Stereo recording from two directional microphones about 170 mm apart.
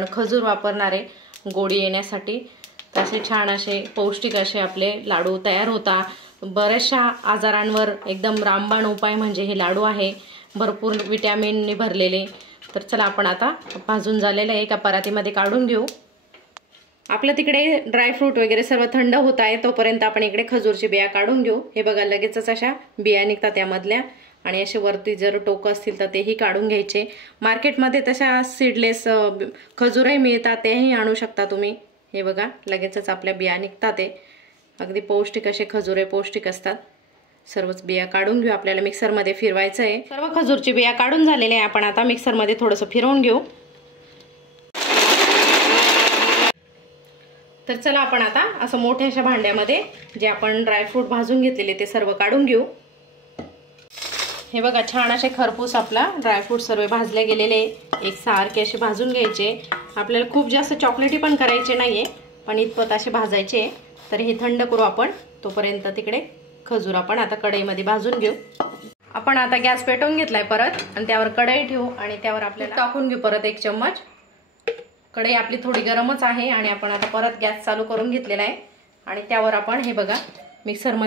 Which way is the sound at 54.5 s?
45° right (ahead or behind).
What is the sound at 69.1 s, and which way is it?
Speech, 10° left (ahead or behind).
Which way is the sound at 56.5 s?
35° left (ahead or behind).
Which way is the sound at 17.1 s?
55° right (ahead or behind).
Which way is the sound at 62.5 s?
45° left (ahead or behind).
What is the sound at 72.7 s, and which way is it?
A woman's voice, 15° right (ahead or behind).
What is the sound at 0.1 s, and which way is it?
Speech, 20° right (ahead or behind).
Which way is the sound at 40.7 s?
45° left (ahead or behind).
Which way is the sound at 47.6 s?
55° right (ahead or behind).